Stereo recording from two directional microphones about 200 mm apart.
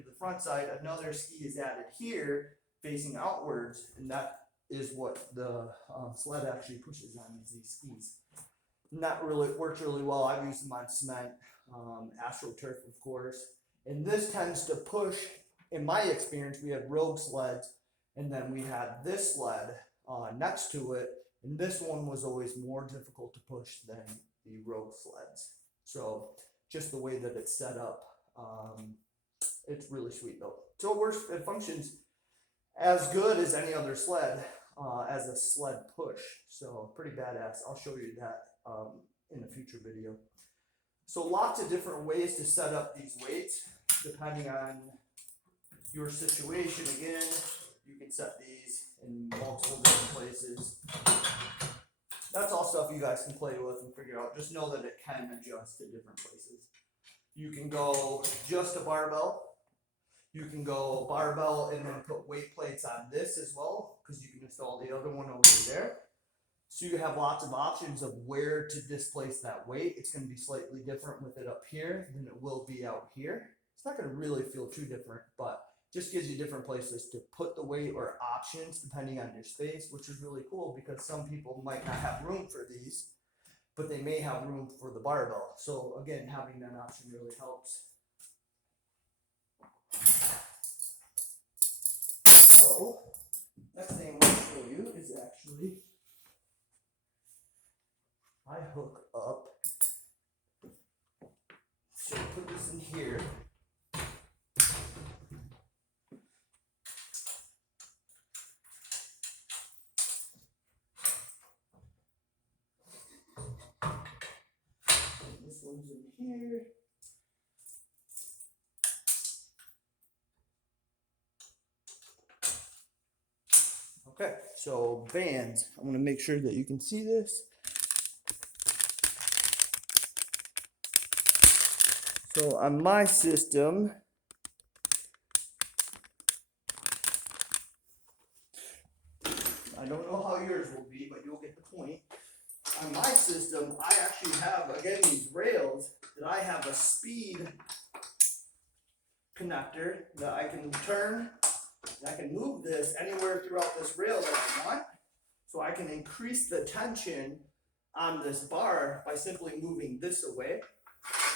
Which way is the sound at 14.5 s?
20° right (ahead or behind).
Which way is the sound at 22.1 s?
15° right (ahead or behind).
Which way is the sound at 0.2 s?
5° right (ahead or behind).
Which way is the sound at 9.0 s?
15° right (ahead or behind).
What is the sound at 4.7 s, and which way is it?
Speech, 15° right (ahead or behind).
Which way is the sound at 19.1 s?
15° right (ahead or behind).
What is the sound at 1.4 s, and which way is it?
Speech, centre (ahead or behind).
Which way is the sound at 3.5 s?
Centre (ahead or behind).